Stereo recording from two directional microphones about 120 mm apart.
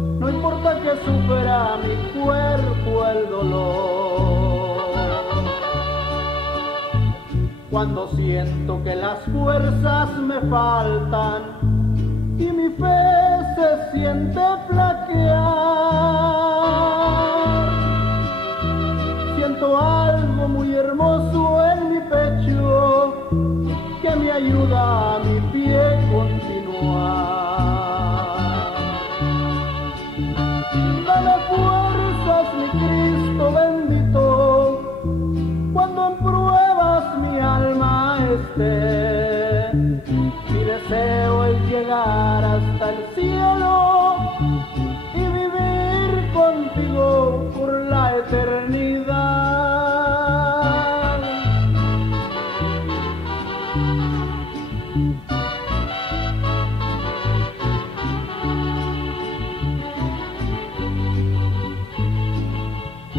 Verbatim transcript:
No importa que sufra mi cuerpo el dolor, cuando siento que las fuerzas me faltan y mi fe se siente flaquear, siento algo muy hermoso en mi pecho que me ayuda a mi pie continuar. Dame fuerzas, mi Cristo bendito, cuando en pruebas mi alma esté. Mi deseo es llegar hasta el cielo y vivir contigo por la eternidad.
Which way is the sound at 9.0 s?
45° left (ahead or behind).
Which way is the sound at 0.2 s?
45° left (ahead or behind).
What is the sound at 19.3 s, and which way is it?
Music, 45° left (ahead or behind).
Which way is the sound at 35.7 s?
45° left (ahead or behind).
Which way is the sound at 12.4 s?
45° left (ahead or behind).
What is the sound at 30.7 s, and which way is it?
Music, 45° left (ahead or behind).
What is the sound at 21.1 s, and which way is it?
Music, 45° left (ahead or behind).